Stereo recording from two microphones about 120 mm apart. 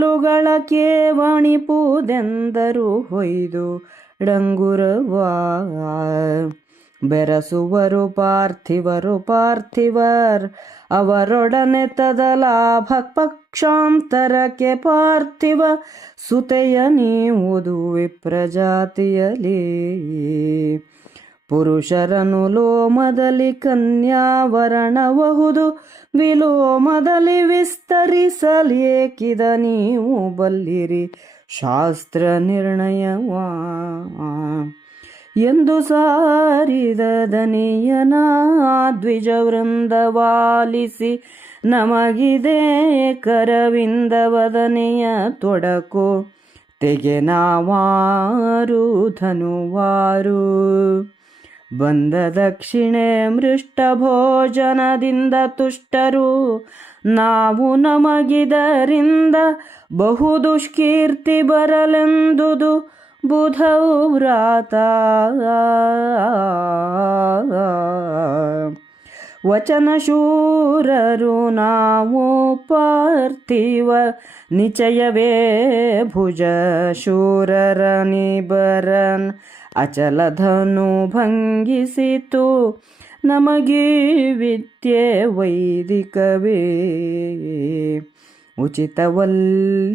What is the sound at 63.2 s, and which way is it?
Music, 15° right (ahead or behind).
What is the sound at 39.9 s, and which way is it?
Music, 15° right (ahead or behind).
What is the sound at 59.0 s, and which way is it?
Humming, centre (ahead or behind).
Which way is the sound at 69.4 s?
25° right (ahead or behind).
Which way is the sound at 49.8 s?
15° right (ahead or behind).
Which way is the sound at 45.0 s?
15° right (ahead or behind).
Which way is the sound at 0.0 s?
25° right (ahead or behind).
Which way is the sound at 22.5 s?
30° right (ahead or behind).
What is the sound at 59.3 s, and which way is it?
Music, 15° right (ahead or behind).